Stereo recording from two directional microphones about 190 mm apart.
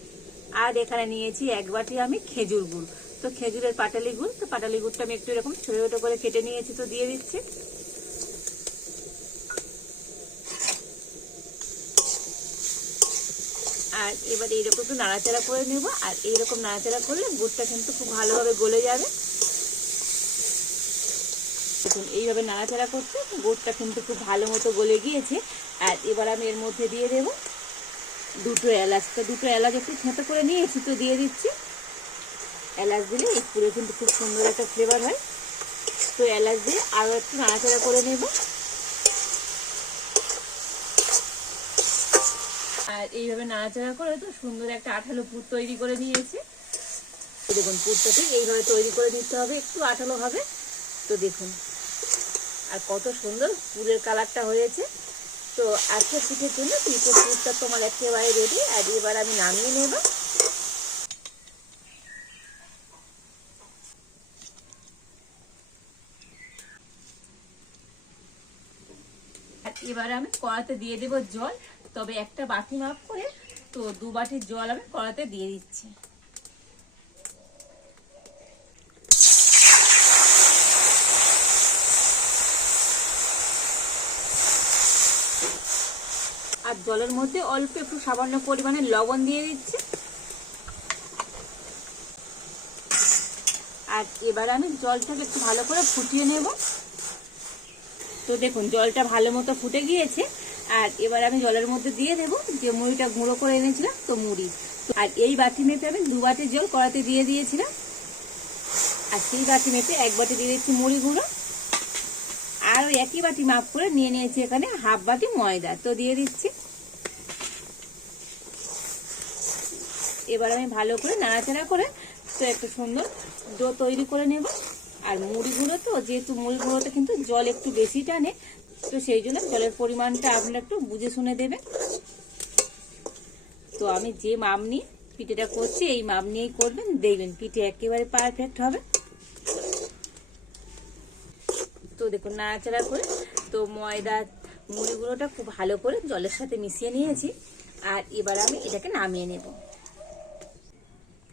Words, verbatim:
আর এখানে নিয়েছি এক বাটি আমি খেজুর গুড়, তো খেজুরের পাটালি গুড়, তো পাটালি গুড়টা আমি একটু এরকম ছোট ছোট করে কেটে নিয়েছি, তো দিয়ে দিচ্ছি। আর এবার এইরকম একটু নাড়াচাড়া করে নেব, আর এইরকম নাড়াচাড়া করলে গুড়টা কিন্তু খুব ভালোভাবে গলে যাবে। দেখুন এইভাবে নাড়াচাড়া করতে গুড়টা কিন্তু খুব ভালো মতো গলে গিয়েছে। আর এবার আমি এর মধ্যে দিয়ে দেব দুটো এলাচ, তো দুটো এলাচ একটু থেঁতো করে নিয়েছি, তো দিয়ে দিচ্ছি। এলাচ দিলে এই পুরো কিন্তু খুব সুন্দর একটা ফ্লেভার হয়, তো এলাচ দিয়ে আরও একটু নাড়াচাড়া করে নেব। আর এইভাবে নাড়াচাড়া করে তো সুন্দর একটা আঠালো পুর তৈরি করে নিয়েছি। দেখুন পুরটাকে এইভাবে তৈরি করে নিতে হবে, একটু আঠালো হবে। তো দেখুন আর কত সুন্দর পুরের কালারটা হয়েছে। তো আজকের পিঠের জন্য পিঠের পুরটা তোমার একেবারে রেডি। আর এবার আমি নামিয়ে নেব। আর এবার আমি কড়াতে দিয়ে দেব জল, তবে একটা বাটি মাপ করে, তো দু বাটির জল আমি কড়াতে দিয়ে দিচ্ছি। আর জলের মধ্যে অল্প একটু সামান্য পরিমাণে লবণ দিয়ে দিচ্ছি। আর এবার আমি জলটাকে একটু ভালো করে ফুটিয়ে নেব। তো দেখুন জলটা ভালো মতো ফুটে গিয়েছে। আর এবার আমি জলের মধ্যে দিয়ে দেবো যে মুড়িটা গুঁড়ো করে এনেছিলাম, তো মুড়ি। আর এই বাটি মেপে আমি দু বাটি জল কড়াতে দিয়ে দিয়েছিলাম, আর সেই বাটি মেপে এক বাটি দিয়ে দিচ্ছি মুড়ি গুঁড়ো। আর একই বাটি মাপ করে নিয়ে নিয়েছি এখানে হাফ বাটি ময়দা, তো দিয়ে দিচ্ছি। এবার আমি ভালো করে নাড়াচাড়া করে তো একটু সুন্দর ডো তৈরি করে নেব। আর মুড়ি গুঁড়ো তো যেহেতু মুড়ি গুঁড়োতে কিন্তু জল একটু বেশি টানে, তো সেই জন্য জলের পরিমাণটা আপনারা একটু বুঝে শুনে দেবেন। তো আমি যে মাপ নিয়ে পিঠেটা করছি এই মাপ নিয়েই করবেন, দেখবেন পিঠে একেবারে পারফেক্ট হবে। তো দেখুন নাড়াচাড়া করে তো ময়দা মুড়ি গুঁড়োটা খুব ভালো করে জলের সাথে মিশিয়ে নিয়েছি। আর এবার আমি এটাকে নামিয়ে নেব।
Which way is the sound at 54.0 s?
5° right (ahead or behind).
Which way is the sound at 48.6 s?
20° right (ahead or behind).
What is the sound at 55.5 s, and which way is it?
Speech, 25° right (ahead or behind).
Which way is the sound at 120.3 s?
45° left (ahead or behind).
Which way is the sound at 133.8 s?
35° left (ahead or behind).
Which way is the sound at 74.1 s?
Centre (ahead or behind).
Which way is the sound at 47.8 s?
30° right (ahead or behind).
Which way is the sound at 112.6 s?
40° left (ahead or behind).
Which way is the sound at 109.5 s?
45° left (ahead or behind).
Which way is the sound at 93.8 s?
15° left (ahead or behind).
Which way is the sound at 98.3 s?
35° left (ahead or behind).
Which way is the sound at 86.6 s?
20° left (ahead or behind).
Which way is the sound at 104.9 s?
40° left (ahead or behind).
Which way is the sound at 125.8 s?
35° left (ahead or behind).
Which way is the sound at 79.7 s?
25° right (ahead or behind).